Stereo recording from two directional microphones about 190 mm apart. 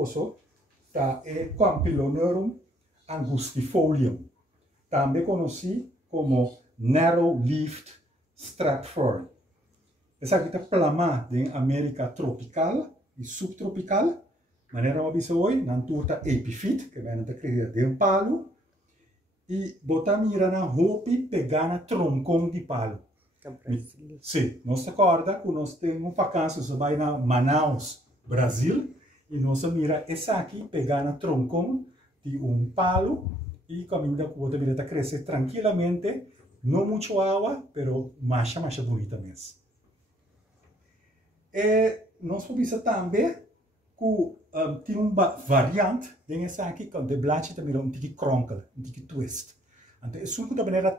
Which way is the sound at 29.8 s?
30° right (ahead or behind).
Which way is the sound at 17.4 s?
40° right (ahead or behind).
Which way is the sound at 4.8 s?
35° right (ahead or behind).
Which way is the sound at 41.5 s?
45° right (ahead or behind).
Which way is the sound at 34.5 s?
30° right (ahead or behind).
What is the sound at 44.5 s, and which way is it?
Speech, 50° right (ahead or behind).